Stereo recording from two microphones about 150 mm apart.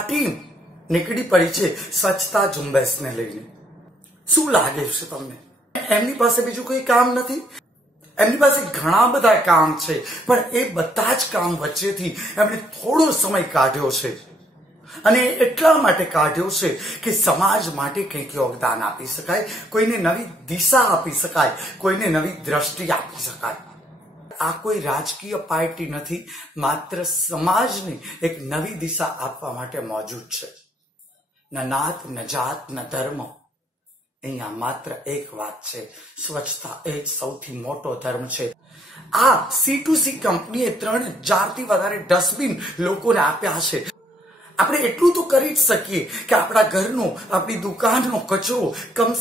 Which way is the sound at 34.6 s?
10° right (ahead or behind).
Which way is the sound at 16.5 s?
Centre (ahead or behind).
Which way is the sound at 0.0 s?
Centre (ahead or behind).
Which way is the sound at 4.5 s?
Centre (ahead or behind).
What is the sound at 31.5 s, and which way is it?
Speech, centre (ahead or behind).